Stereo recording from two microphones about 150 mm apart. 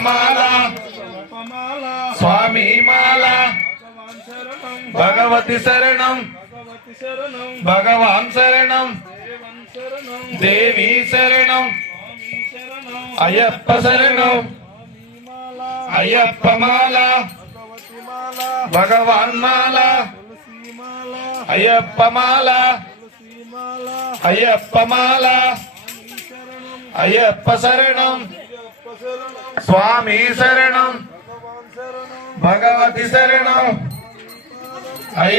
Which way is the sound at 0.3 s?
70° right (ahead or behind).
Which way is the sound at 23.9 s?
50° right (ahead or behind).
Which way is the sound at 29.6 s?
30° right (ahead or behind).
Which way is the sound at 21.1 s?
45° right (ahead or behind).